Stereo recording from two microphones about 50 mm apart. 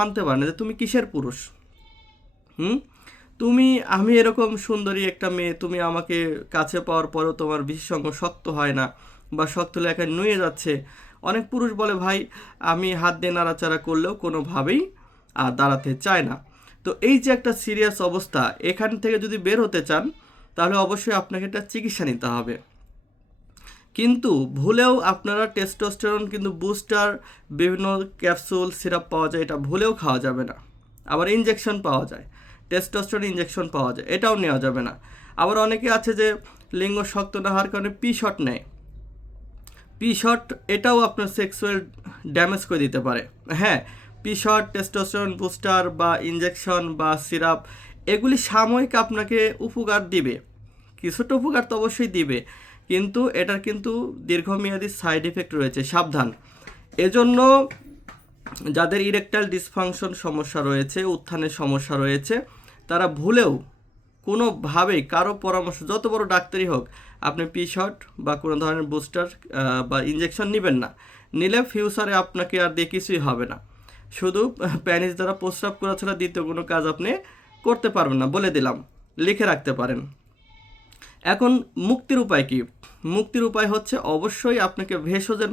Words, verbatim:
জানতে পারে না যে তুমি কিসের পুরুষ। হুম তুমি আমি এরকম সুন্দরী একটা মেয়ে, তুমি আমাকে কাছে পাওয়ার পরেও তোমার বিশেষজ্ঞ শক্ত হয় না বা শক্ত লেখায় নুয়ে যাচ্ছে। অনেক পুরুষ বলে ভাই আমি হাত দিয়ে নাড়াচাড়া করলেও কোনোভাবেই আর দাঁড়াতে চায় না। তো এই যে একটা সিরিয়াস অবস্থা, এখান থেকে যদি বের হতে চান তাহলে অবশ্যই আপনাকে একটা চিকিৎসা নিতে হবে। কিন্তু ভুলেও আপনারা টেস্টোস্টেরন কিন্তু বুস্টার বিভিন্ন ক্যাপসুল সিরাপ পাওয়া যায়, এটা ভুলেও খাওয়া যাবে না। আবার ইনজেকশন পাওয়া যায়, টেস্টোস্টেরন ইনজেকশন পাওয়া যায়, এটাও নেওয়া যাবে না। আবার অনেকে আছে যে লিঙ্গ শক্ত না হওয়ার কারণে পি শট নেয়, পি শট এটাও আপনার সেক্সুয়াল ড্যামেজ করে দিতে পারে। হ্যাঁ পি শট, টেস্টোস্টেরন বুস্টার বা ইনজেকশন বা সিরাপ এগুলি সাময়িক আপনাকে উপকার দিবে, কিছুটা উপকার তো অবশ্যই দিবে, কিন্তু এটার কিন্তু দীর্ঘমেয়াদী সাইড এফেক্ট রয়েছে, সাবধান। এজন্য যাদের ইরেকটাইল ডিসফাংশন সমস্যা রয়েছে, উত্থানের সমস্যা রয়েছে, তারা ভুলেও কোনোভাবেই কারো পরামর্শ, যত বড় ডাক্তারই হোক, আপনি পি শট বা কোনো ধরনের বুস্টার বা ইনজেকশন নেবেন না। নিলে ফিউচারে আপনাকে আর দিয়ে কিছুই হবে না, শুধু প্যানিস দ্বারা প্রস্রাব করা ছাড়া দ্বিতীয় কোনো কাজ আপনি করতে পারবেন না, বলে দিলাম, লিখে রাখতে পারেন। এখন মুক্তির উপায় কি? মুক্তির উপায় হচ্ছে অবশ্যই আপনাকে ভেষজের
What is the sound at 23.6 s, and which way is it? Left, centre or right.
Speech, left.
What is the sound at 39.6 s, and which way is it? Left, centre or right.
Speech, left.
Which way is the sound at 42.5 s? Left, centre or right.
Left.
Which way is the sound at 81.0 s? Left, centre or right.
Left.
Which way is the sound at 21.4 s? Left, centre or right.
Left.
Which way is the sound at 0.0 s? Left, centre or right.
Left.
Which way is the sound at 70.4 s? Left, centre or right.
Left.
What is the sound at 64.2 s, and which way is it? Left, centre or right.
Speech, left.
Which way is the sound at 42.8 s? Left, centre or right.
Left.